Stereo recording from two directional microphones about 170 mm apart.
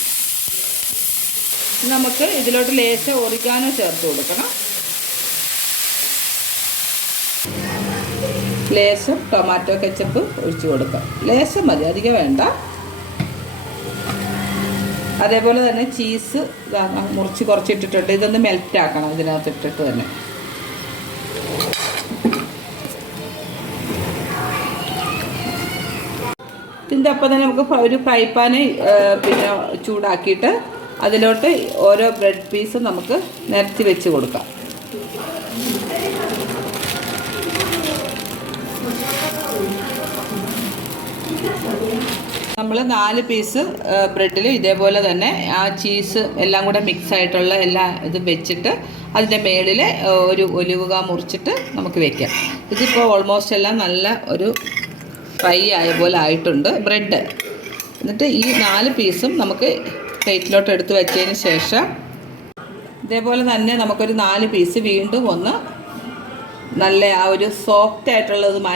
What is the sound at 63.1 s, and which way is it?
A woman's voice, 35° right (ahead or behind).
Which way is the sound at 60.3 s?
Centre (ahead or behind).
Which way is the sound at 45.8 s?
25° right (ahead or behind).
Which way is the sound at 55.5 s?
Centre (ahead or behind).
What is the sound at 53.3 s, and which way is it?
A woman's voice, 35° right (ahead or behind).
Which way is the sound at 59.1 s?
30° right (ahead or behind).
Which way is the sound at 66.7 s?
45° right (ahead or behind).